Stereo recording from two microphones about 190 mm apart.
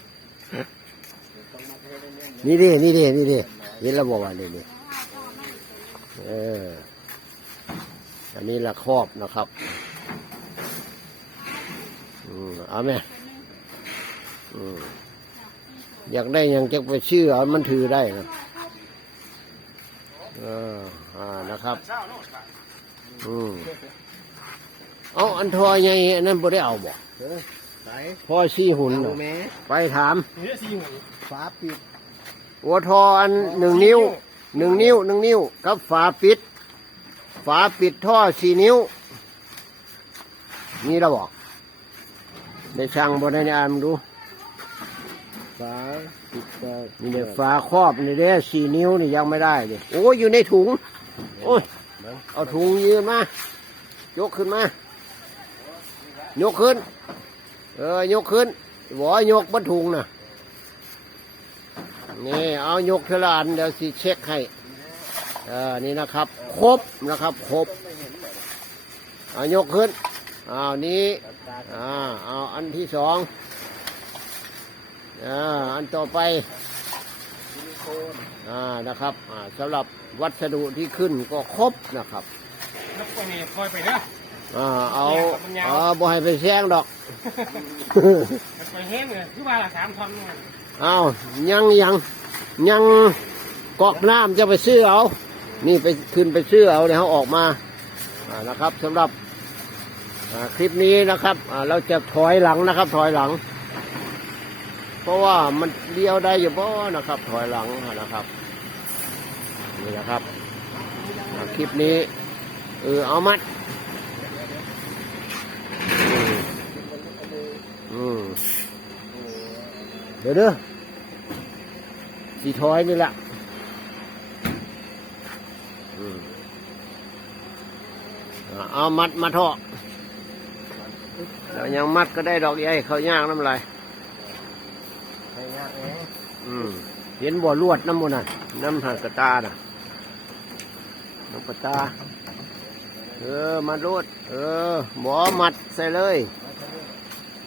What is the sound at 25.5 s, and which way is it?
Speech, 25° right (ahead or behind).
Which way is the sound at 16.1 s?
25° right (ahead or behind).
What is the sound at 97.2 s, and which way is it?
Speech, 20° right (ahead or behind).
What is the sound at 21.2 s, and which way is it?
Speech, 20° right (ahead or behind).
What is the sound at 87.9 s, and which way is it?
Speech, 20° right (ahead or behind).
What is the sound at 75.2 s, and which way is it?
Speech, 20° right (ahead or behind).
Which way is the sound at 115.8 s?
45° left (ahead or behind).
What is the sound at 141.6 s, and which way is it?
Speech, 15° right (ahead or behind).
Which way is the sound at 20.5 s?
15° right (ahead or behind).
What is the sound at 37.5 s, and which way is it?
Speech, centre (ahead or behind).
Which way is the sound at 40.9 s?
10° right (ahead or behind).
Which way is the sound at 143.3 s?
20° right (ahead or behind).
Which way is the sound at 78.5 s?
20° right (ahead or behind).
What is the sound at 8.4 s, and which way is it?
Speech, 20° right (ahead or behind).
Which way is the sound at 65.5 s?
15° right (ahead or behind).